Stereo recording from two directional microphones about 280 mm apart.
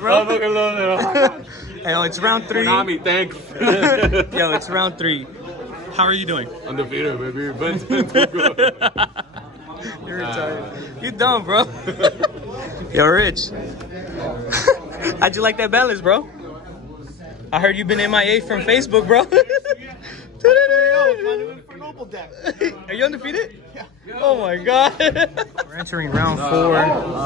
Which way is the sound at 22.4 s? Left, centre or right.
Centre.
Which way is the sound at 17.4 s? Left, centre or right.
Centre.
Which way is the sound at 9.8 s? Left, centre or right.
Centre.